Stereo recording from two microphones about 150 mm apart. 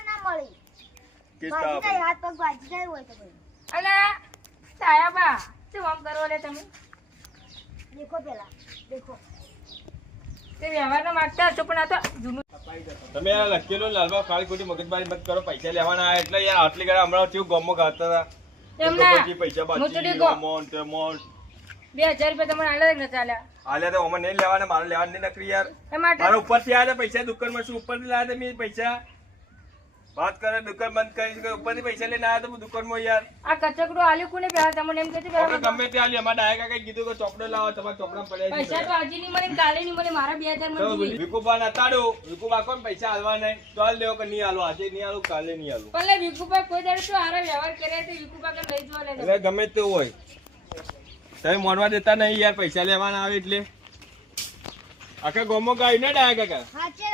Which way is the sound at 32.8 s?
20° right (ahead or behind).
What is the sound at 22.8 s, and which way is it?
A man's voice, centre (ahead or behind).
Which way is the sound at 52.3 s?
20° right (ahead or behind).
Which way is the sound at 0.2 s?
10° right (ahead or behind).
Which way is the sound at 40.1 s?
15° right (ahead or behind).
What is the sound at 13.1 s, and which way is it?
A man's voice, 35° right (ahead or behind).